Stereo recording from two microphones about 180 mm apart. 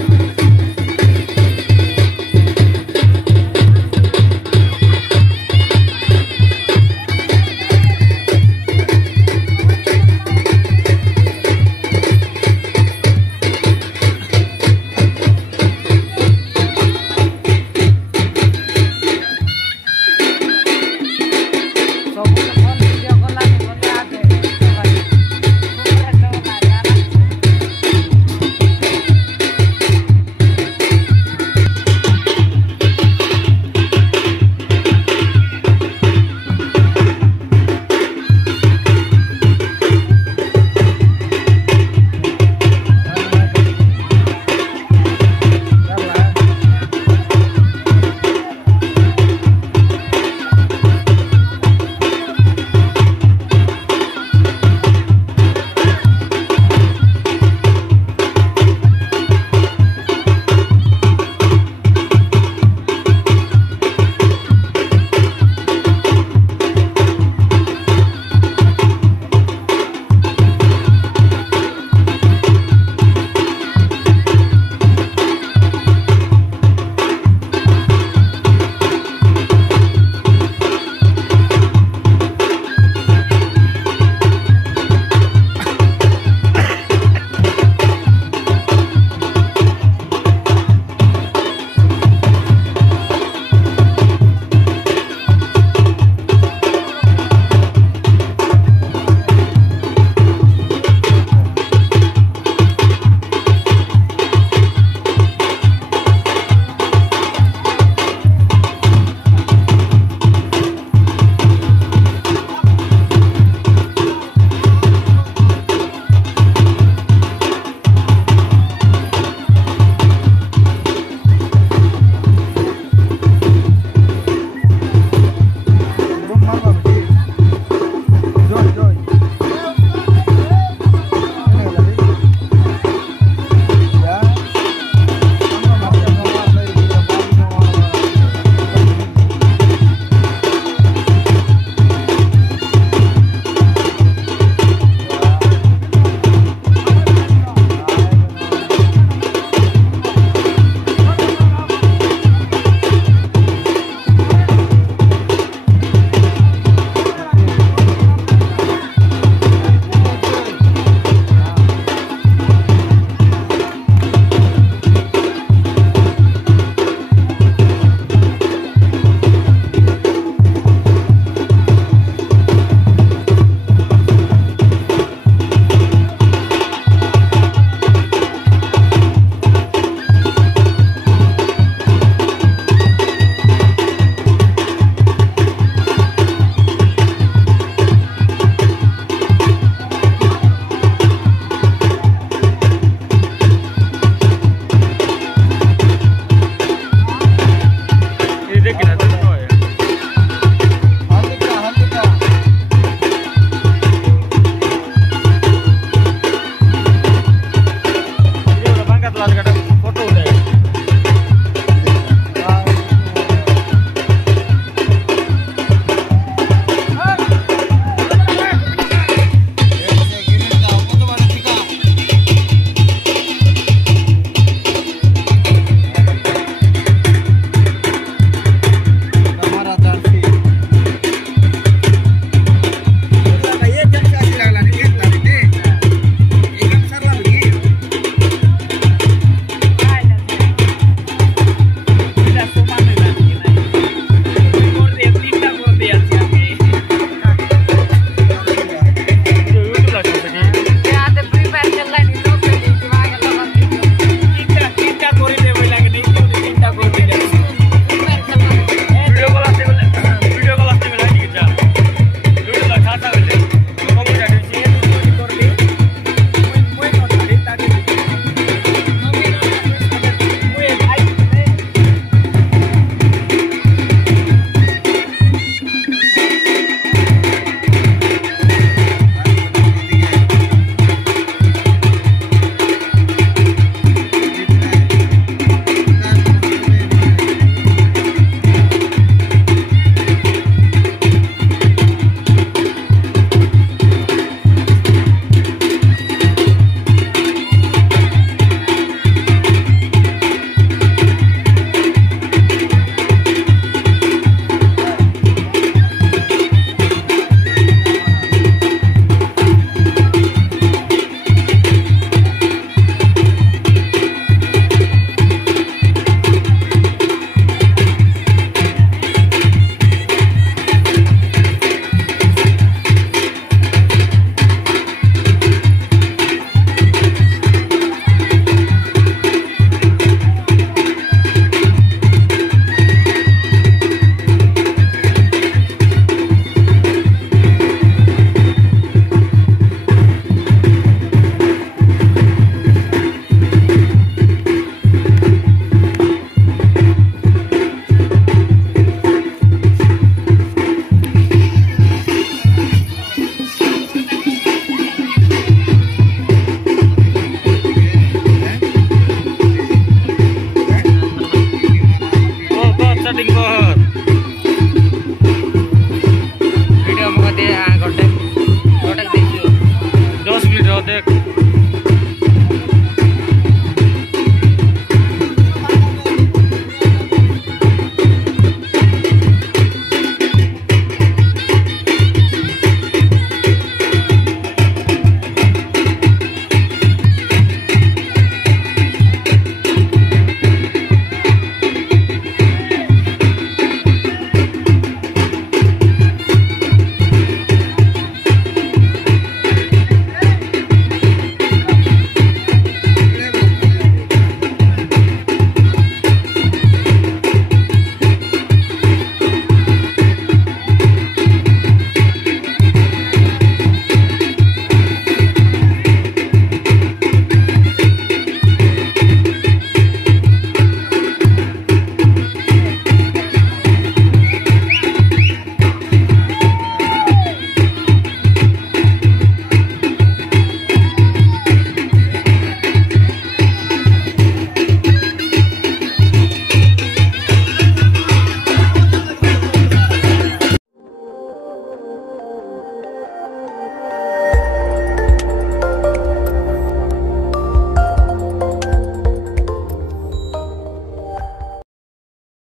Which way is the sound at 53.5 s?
Centre (ahead or behind).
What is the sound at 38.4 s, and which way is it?
Music, centre (ahead or behind).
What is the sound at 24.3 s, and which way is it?
Music, 55° right (ahead or behind).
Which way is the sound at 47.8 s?
Centre (ahead or behind).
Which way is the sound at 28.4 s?
45° right (ahead or behind).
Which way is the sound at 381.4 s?
50° right (ahead or behind).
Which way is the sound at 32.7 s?
10° right (ahead or behind).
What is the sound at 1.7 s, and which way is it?
Music, 50° right (ahead or behind).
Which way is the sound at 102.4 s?
Centre (ahead or behind).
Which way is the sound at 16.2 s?
50° right (ahead or behind).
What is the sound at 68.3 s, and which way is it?
Music, 5° right (ahead or behind).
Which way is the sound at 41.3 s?
Centre (ahead or behind).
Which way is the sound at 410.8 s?
60° right (ahead or behind).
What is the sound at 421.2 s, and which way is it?
Music, 55° right (ahead or behind).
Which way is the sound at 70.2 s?
Centre (ahead or behind).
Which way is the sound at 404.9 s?
60° right (ahead or behind).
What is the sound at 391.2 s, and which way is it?
Music, 65° right (ahead or behind).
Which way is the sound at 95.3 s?
5° left (ahead or behind).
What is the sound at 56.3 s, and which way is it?
Music, centre (ahead or behind).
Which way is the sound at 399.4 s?
55° right (ahead or behind).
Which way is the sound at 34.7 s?
5° right (ahead or behind).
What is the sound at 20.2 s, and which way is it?
Music, 55° right (ahead or behind).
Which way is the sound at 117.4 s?
5° right (ahead or behind).